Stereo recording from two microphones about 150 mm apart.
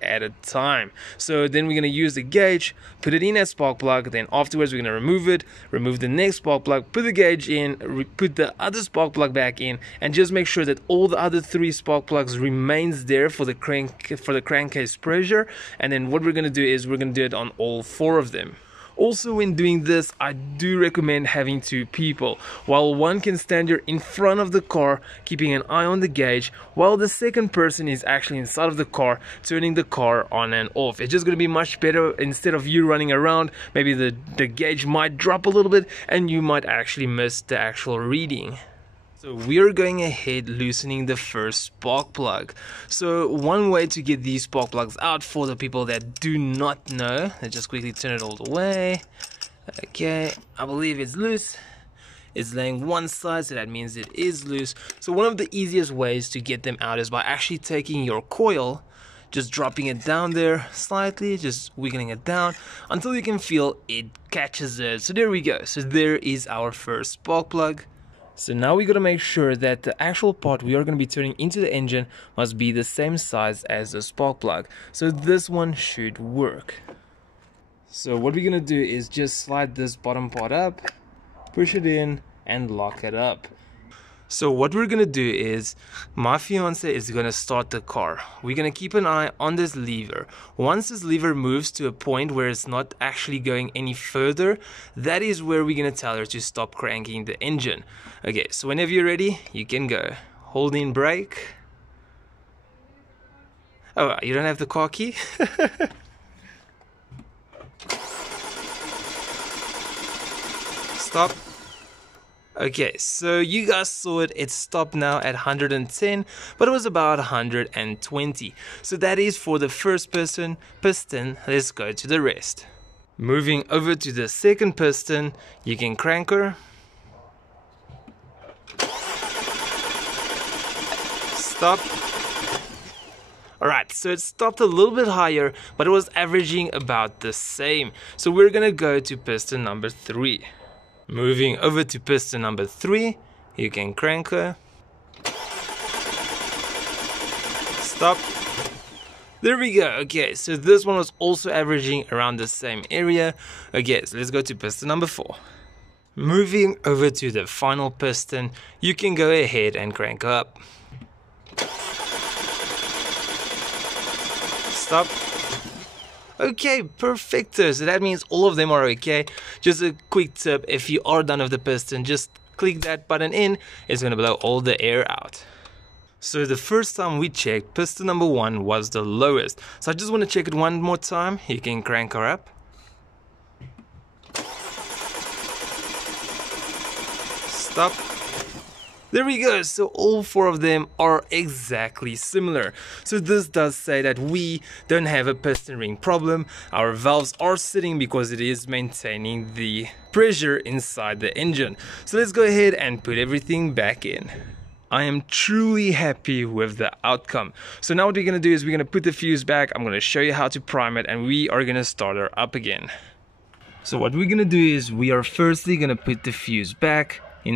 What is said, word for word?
at a time. So then we're going to use the gauge, put it in a spark plug, then afterwards we're going to remove it, remove the next spark plug, put the gauge in, put the other spark plug back in, and just make sure that all the other three spark plugs remains there for the crank for the crankcase pressure. And then what we're going to do is we're going to do it on all four of them. Also, when doing this, I do recommend having two people. While one can stand here in front of the car, keeping an eye on the gauge, while the second person is actually inside of the car, turning the car on and off. It's just going to be much better. Instead of you running around, maybe the, the gauge might drop a little bit and you might actually miss the actual reading. So we are going ahead loosening the first spark plug. So one way to get these spark plugs out for the people that do not know, let's just quickly turn it all the way. Okay, I believe it's loose. It's laying one side, so that means it is loose. So one of the easiest ways to get them out is by actually taking your coil, just dropping it down there slightly, just wiggling it down until you can feel it catches it. So there we go. So there is our first spark plug. So now we got to make sure that the actual part we are going to be turning into the engine must be the same size as the spark plug. So this one should work. So what we're going to do is just slide this bottom part up, push it in and lock it up. So what we're going to do is my fiance is going to start the car. We're going to keep an eye on this lever. Once this lever moves to a point where it's not actually going any further, that is where we're going to tell her to stop cranking the engine. Okay, so whenever you're ready, you can go. Hold in brake. Oh, you don't have the car key? Stop. Okay, so you guys saw it, it stopped now at one hundred ten, but it was about one hundred twenty. So that is for the first person piston. Let's go to the rest. Moving over to the second piston, you can crank her. Stop. Alright, so it stopped a little bit higher, but it was averaging about the same. So we're gonna go to piston number three. Moving over to piston number three, you can crank her. Stop. There we go. Okay, so this one was also averaging around the same area. Okay, so let's go to piston number four. Moving over to the final piston, you can go ahead and crank up. Stop. Okay, perfecto. So that means all of them are okay. Just a quick tip, if you are done with the piston, just click that button in. It's going to blow all the air out. So the first time we checked, piston number one was the lowest. So I just want to check it one more time. You can crank her up. Stop. There we go, so all four of them are exactly similar. So this does say that we don't have a piston ring problem. Our valves are sitting because it is maintaining the pressure inside the engine. So let's go ahead and put everything back in. I am truly happy with the outcome. So now what we're going to do is we're going to put the fuse back. I'm going to show you how to prime it and we are going to start her up again. So what we're going to do is we are firstly going to put the fuse back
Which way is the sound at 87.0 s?
5° left (ahead or behind).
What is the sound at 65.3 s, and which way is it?
Speech, 5° left (ahead or behind).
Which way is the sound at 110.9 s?
Centre (ahead or behind).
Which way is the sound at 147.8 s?
Centre (ahead or behind).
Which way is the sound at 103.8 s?
5° left (ahead or behind).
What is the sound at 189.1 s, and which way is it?
Speech, centre (ahead or behind).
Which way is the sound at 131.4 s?
Centre (ahead or behind).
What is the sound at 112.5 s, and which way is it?
Speech, centre (ahead or behind).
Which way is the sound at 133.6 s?
Centre (ahead or behind).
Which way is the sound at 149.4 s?
Centre (ahead or behind).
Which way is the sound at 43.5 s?
5° left (ahead or behind).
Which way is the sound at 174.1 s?
Centre (ahead or behind).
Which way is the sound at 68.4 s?
35° left (ahead or behind).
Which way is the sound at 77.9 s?
25° left (ahead or behind).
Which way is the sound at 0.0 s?
5° left (ahead or behind).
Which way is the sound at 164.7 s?
Centre (ahead or behind).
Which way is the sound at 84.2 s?
5° left (ahead or behind).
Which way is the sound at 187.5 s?
Centre (ahead or behind).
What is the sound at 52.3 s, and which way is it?
Speech, centre (ahead or behind).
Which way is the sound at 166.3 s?
Centre (ahead or behind).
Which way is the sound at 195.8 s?
Centre (ahead or behind).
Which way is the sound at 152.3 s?
5° left (ahead or behind).